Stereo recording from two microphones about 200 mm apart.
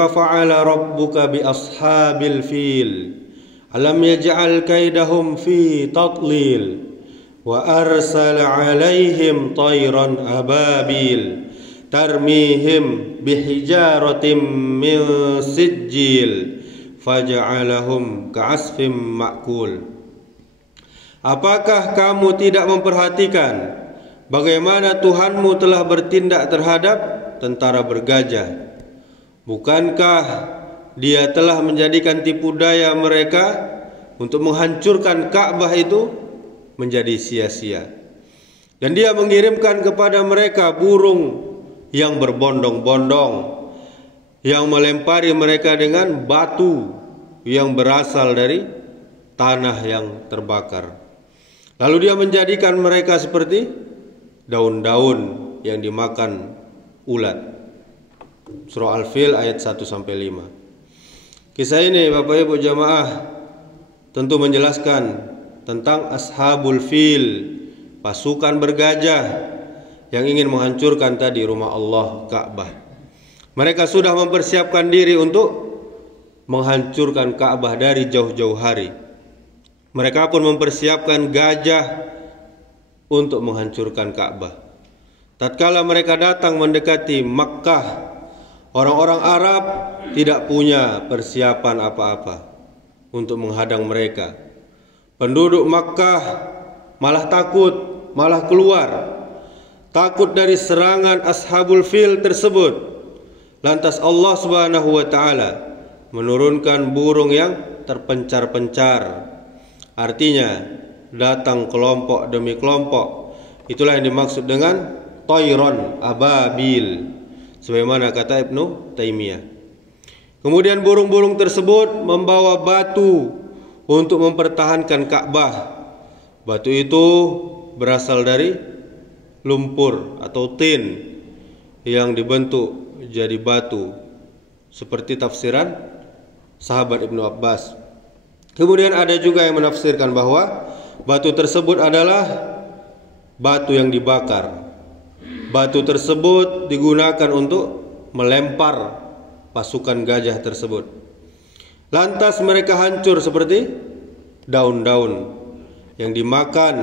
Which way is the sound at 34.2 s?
30° right (ahead or behind).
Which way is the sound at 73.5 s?
30° right (ahead or behind).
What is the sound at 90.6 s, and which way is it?
A man's voice, 35° right (ahead or behind).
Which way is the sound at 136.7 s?
30° right (ahead or behind).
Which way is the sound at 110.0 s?
30° right (ahead or behind).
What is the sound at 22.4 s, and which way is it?
A man's voice, 30° right (ahead or behind).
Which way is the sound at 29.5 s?
30° right (ahead or behind).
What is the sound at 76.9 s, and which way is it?
A man's voice, 25° right (ahead or behind).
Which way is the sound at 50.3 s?
30° right (ahead or behind).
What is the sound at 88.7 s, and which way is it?
A man's voice, 35° right (ahead or behind).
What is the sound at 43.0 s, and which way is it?
A man's voice, 30° right (ahead or behind).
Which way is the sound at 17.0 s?
30° right (ahead or behind).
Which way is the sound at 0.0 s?
30° right (ahead or behind).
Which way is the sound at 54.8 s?
30° right (ahead or behind).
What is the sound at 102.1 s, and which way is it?
A man's voice, 30° right (ahead or behind).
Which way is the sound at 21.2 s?
30° right (ahead or behind).